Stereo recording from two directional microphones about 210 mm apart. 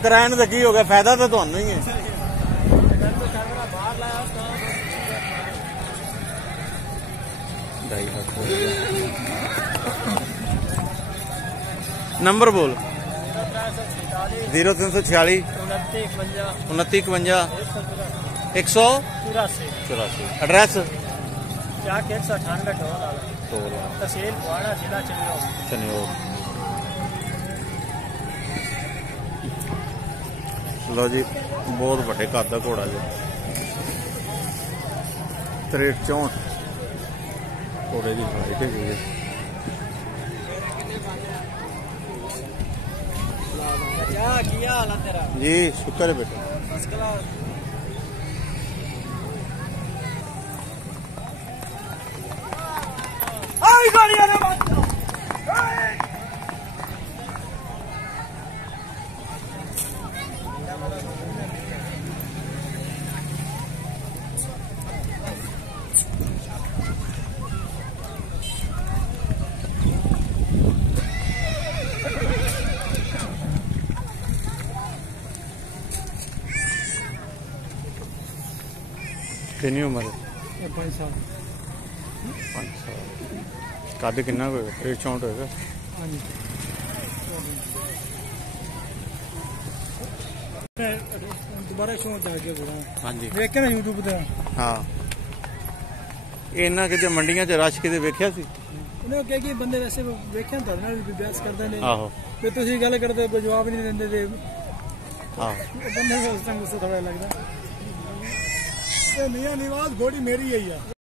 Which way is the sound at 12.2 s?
5° left (ahead or behind).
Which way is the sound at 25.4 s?
Centre (ahead or behind).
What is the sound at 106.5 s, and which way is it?
Speech, 55° right (ahead or behind).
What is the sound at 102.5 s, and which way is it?
Speech, 50° right (ahead or behind).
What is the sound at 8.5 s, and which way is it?
Speech, 55° left (ahead or behind).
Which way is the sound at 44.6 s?
40° left (ahead or behind).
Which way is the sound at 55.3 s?
15° left (ahead or behind).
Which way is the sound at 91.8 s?
45° left (ahead or behind).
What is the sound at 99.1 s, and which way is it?
Speech, 45° right (ahead or behind).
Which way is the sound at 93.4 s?
60° left (ahead or behind).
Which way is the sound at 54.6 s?
15° left (ahead or behind).